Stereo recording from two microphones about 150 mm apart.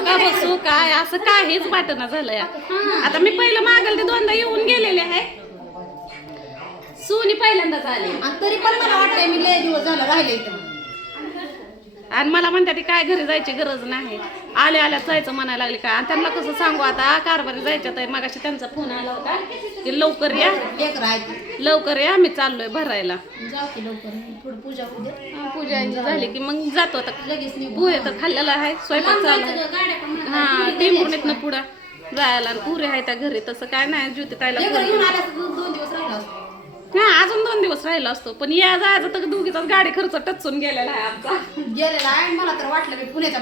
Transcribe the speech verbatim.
का बसू काय असं काहीच वाटणं झालंय. आता मी पहिलं मागल ते दोनदा येऊन गेलेले आहे. सुनी पहिल्यांदाच आली तरी पण मला वाटतंय मी लय दिवस झालं राहिले इथं. आणि मला म्हणतात ती काय घरी जायची गरज नाही, आल्या आल्या जायचं म्हणायला लागले काय. आणि त्यांना कसं सांगू आता कारभारी जायच्यात आहे. मगाशी त्यांचा फोन आला होता की लवकर या लवकर या आम्ही चाललोय भरायला. जाऊ की लवकर थोडं पूजा पूजा झाली की मग जातो. आता लगेच पोहे तर खाल्लेला आहे, स्वयंपाक चालू हा टेंबून पुढं जायला. पुरे आहे त्या घरी तसं काय नाही. ज्योती ताईला हा अजून दोन दिवस राहिला असतो पण या जायचं तर दोघीचाच गाडी खर्च टचून गेलेला आहे आमचा गेलेला आहे. मला तर वाटलं मी पुण्याचा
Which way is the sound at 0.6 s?
5° left (ahead or behind).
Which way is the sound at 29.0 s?
35° left (ahead or behind).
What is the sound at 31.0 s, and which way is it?
Speech, centre (ahead or behind).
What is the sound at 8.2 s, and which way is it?
A woman's voice, 20° left (ahead or behind).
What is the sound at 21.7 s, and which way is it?
Speech, 5° right (ahead or behind).